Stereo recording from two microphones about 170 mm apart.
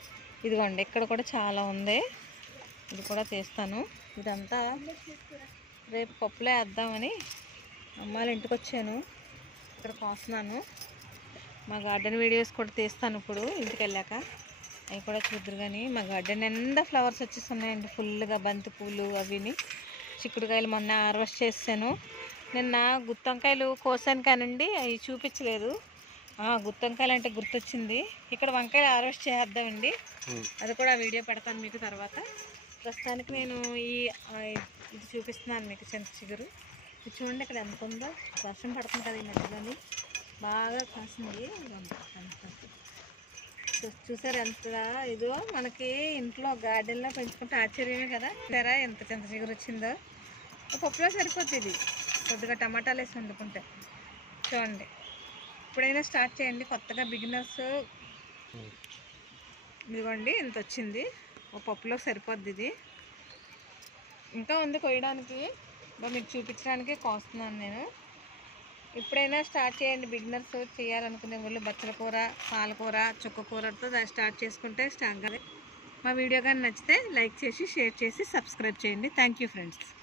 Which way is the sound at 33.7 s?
55° left (ahead or behind).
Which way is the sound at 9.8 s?
50° left (ahead or behind).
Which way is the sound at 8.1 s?
65° left (ahead or behind).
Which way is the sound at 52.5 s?
65° left (ahead or behind).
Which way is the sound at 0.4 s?
60° left (ahead or behind).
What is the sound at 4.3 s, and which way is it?
Speech, 70° left (ahead or behind).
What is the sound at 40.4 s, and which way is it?
Speech, 60° left (ahead or behind).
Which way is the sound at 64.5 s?
75° left (ahead or behind).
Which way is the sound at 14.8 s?
40° left (ahead or behind).